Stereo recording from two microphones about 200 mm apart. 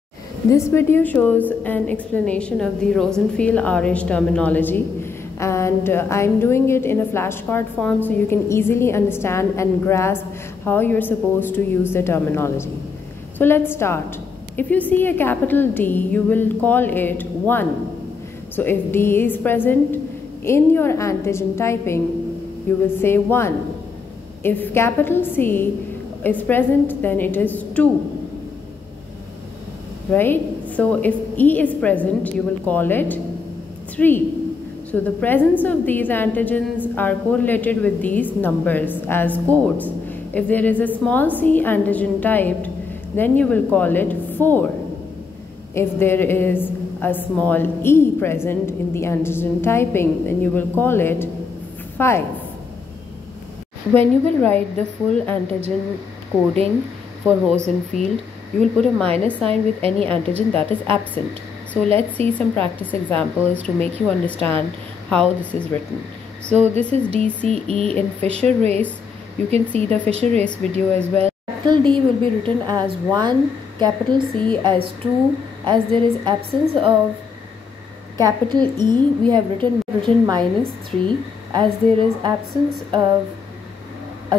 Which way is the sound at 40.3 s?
10° left (ahead or behind).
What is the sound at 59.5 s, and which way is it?
A woman's voice, 30° right (ahead or behind).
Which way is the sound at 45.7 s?
10° left (ahead or behind).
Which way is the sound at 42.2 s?
10° left (ahead or behind).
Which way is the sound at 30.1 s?
10° left (ahead or behind).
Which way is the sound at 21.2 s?
15° left (ahead or behind).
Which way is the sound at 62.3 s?
5° left (ahead or behind).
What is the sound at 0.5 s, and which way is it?
A woman's voice, 15° left (ahead or behind).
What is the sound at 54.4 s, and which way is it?
A woman's voice, 10° left (ahead or behind).